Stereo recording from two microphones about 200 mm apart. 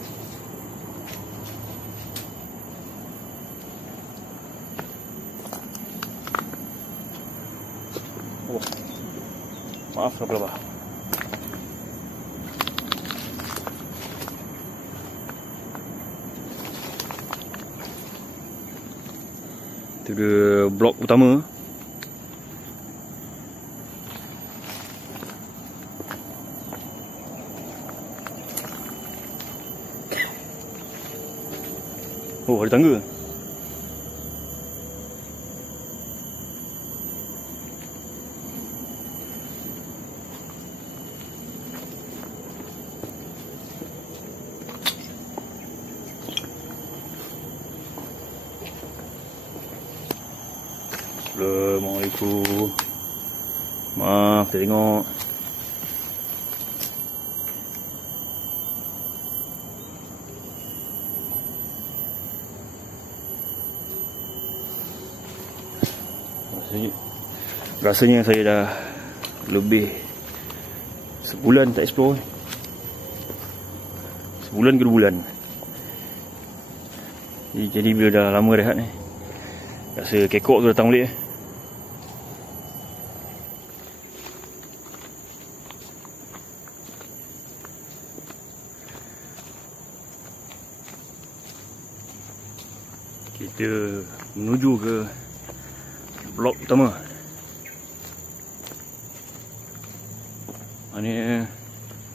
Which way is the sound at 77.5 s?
10° right (ahead or behind).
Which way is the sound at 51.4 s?
10° right (ahead or behind).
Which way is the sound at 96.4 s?
Centre (ahead or behind).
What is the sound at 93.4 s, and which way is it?
Speech, 5° right (ahead or behind).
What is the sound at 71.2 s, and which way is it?
Speech, 15° right (ahead or behind).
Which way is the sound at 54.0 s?
5° right (ahead or behind).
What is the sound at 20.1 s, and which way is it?
Cricket, centre (ahead or behind).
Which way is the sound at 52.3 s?
Centre (ahead or behind).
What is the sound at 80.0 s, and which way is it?
Speech, 5° right (ahead or behind).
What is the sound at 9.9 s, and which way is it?
Speech, 20° right (ahead or behind).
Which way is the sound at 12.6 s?
5° left (ahead or behind).